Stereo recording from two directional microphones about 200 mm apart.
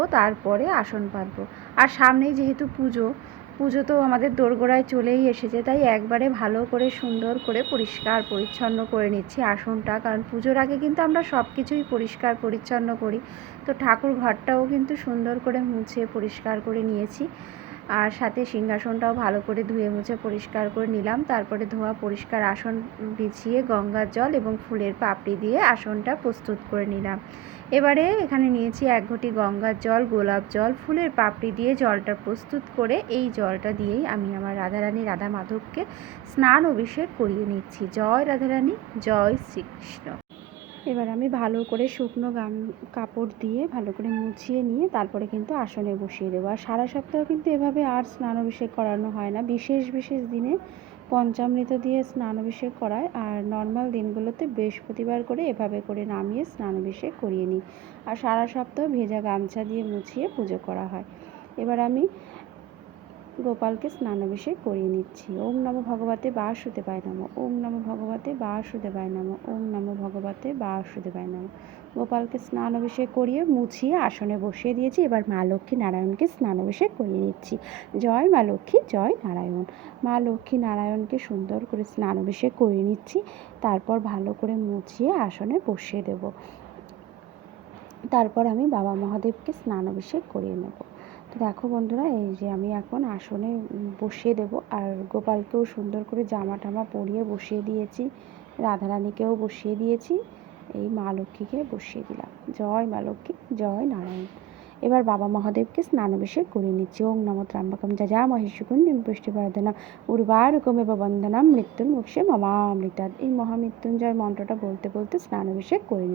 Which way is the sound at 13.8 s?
10° right (ahead or behind).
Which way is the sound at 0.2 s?
20° right (ahead or behind).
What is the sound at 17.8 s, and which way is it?
A woman's voice, 10° right (ahead or behind).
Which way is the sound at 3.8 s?
20° right (ahead or behind).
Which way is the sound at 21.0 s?
10° right (ahead or behind).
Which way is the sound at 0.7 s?
10° right (ahead or behind).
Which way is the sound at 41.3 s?
Centre (ahead or behind).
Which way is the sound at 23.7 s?
15° right (ahead or behind).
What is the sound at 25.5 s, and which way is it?
A woman's voice, 5° right (ahead or behind).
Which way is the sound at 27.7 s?
Centre (ahead or behind).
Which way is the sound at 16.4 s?
15° right (ahead or behind).